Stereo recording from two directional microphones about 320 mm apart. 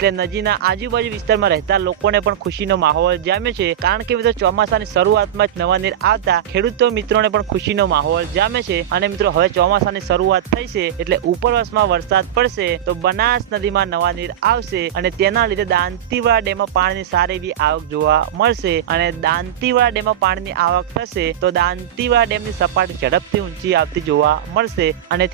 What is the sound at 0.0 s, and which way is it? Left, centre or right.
Speech, right.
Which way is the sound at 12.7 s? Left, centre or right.
Right.